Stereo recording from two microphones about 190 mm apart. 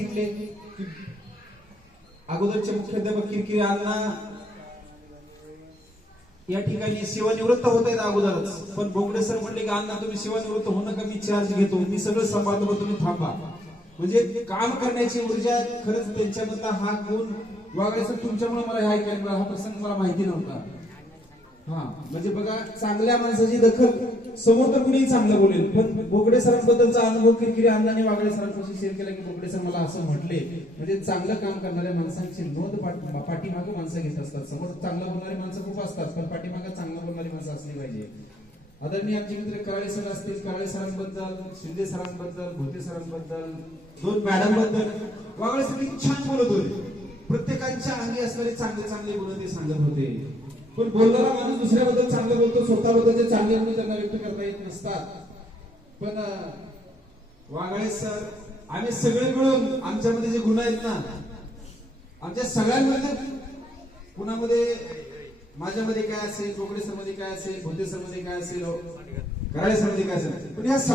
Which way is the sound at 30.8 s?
50° left (ahead or behind).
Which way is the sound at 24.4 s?
45° left (ahead or behind).